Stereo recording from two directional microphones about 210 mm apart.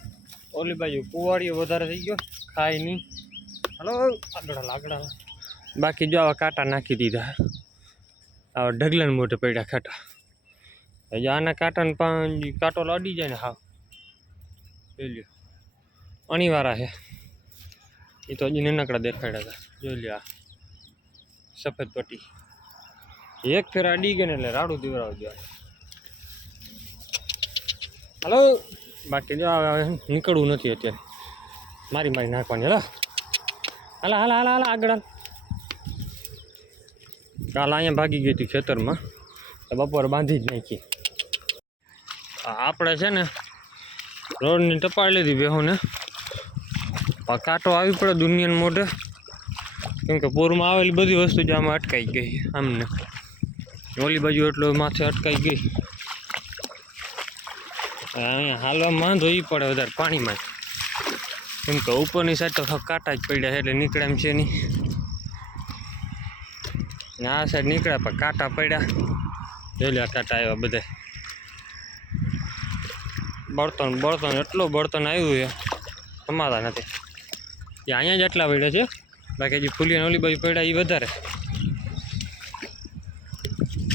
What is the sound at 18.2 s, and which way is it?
Speech, centre (ahead or behind).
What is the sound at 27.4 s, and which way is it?
Patter, 20° left (ahead or behind).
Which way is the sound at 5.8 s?
10° right (ahead or behind).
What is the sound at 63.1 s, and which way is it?
Speech, 5° right (ahead or behind).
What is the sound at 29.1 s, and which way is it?
Speech, 10° right (ahead or behind).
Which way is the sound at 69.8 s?
25° left (ahead or behind).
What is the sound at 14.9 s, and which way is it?
Speech, 5° right (ahead or behind).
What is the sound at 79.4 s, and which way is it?
Speech, 15° left (ahead or behind).